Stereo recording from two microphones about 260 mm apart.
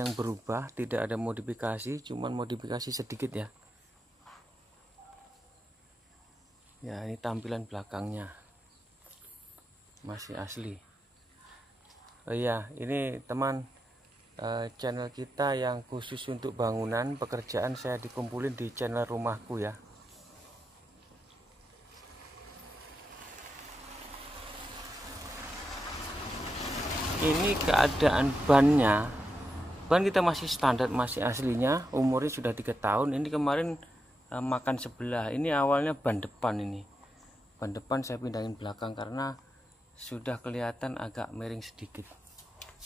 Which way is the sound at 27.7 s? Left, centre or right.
Centre.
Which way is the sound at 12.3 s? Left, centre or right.
Centre.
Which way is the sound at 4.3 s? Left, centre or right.
Centre.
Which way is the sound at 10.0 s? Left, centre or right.
Centre.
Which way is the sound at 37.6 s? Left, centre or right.
Centre.